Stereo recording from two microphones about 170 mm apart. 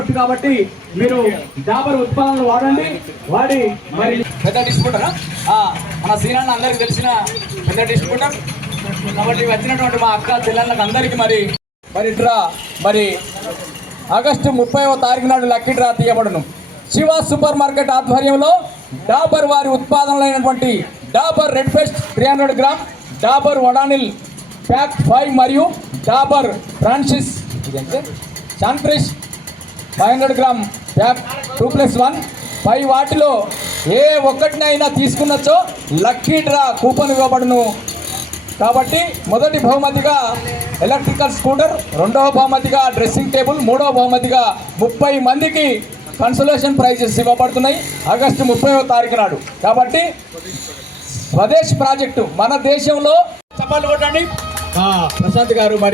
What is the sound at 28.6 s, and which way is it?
A man's voice, 30° right (ahead or behind).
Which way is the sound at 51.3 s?
20° right (ahead or behind).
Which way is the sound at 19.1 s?
30° right (ahead or behind).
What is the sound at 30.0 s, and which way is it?
A man's voice, 25° right (ahead or behind).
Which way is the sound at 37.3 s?
25° right (ahead or behind).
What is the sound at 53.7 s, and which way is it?
Speech, 40° right (ahead or behind).